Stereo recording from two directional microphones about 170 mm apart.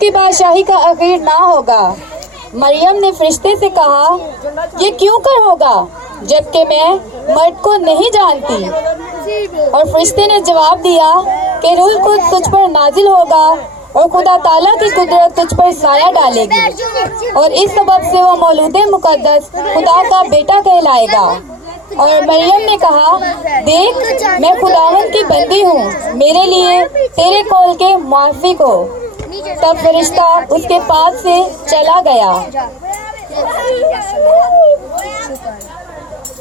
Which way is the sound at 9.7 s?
35° right (ahead or behind).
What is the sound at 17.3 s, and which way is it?
A woman's voice, 35° right (ahead or behind).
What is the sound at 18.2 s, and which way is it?
A woman's voice, 35° right (ahead or behind).